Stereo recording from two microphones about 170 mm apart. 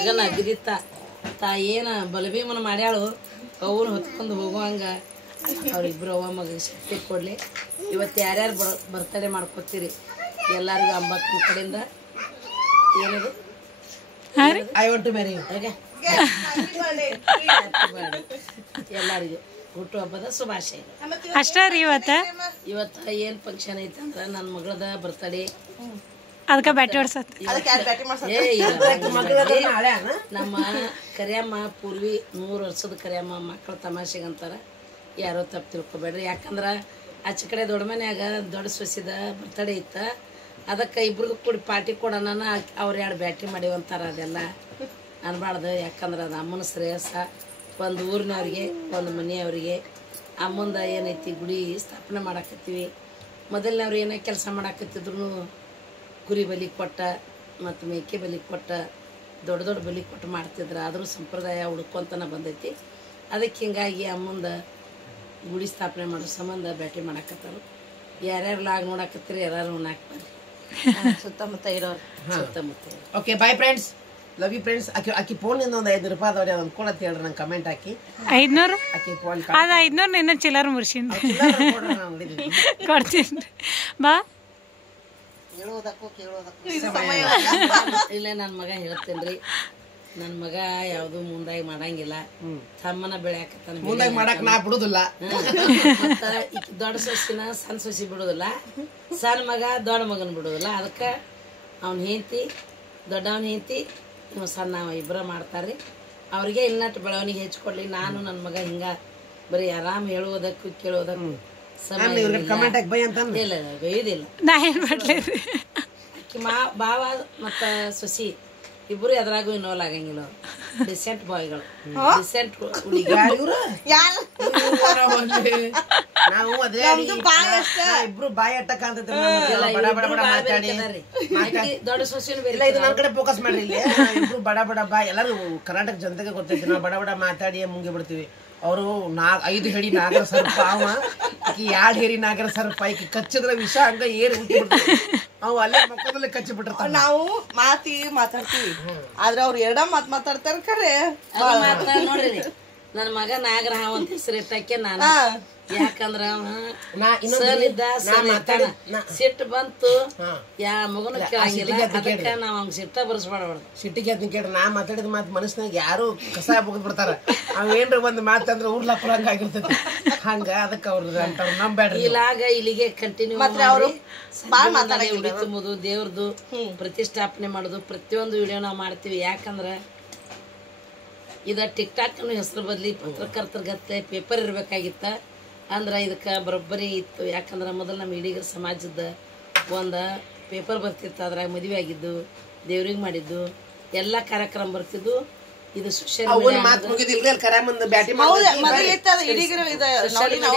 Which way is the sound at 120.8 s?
Centre (ahead or behind).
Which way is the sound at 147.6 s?
40° right (ahead or behind).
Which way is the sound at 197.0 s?
50° right (ahead or behind).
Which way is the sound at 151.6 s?
25° left (ahead or behind).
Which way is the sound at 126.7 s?
40° right (ahead or behind).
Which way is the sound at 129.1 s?
35° right (ahead or behind).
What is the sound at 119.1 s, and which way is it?
A man's voice, 30° right (ahead or behind).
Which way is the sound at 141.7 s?
5° right (ahead or behind).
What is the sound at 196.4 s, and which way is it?
A man's voice, 30° right (ahead or behind).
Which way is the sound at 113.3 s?
30° right (ahead or behind).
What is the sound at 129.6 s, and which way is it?
Speech, 10° right (ahead or behind).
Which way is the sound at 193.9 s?
Centre (ahead or behind).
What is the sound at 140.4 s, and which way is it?
Speech, 10° right (ahead or behind).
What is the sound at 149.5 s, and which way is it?
Speech, 25° right (ahead or behind).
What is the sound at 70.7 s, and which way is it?
A woman's voice, 5° right (ahead or behind).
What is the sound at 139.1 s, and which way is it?
Speech, 10° right (ahead or behind).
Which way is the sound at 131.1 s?
25° right (ahead or behind).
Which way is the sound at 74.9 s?
10° right (ahead or behind).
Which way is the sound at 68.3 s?
30° right (ahead or behind).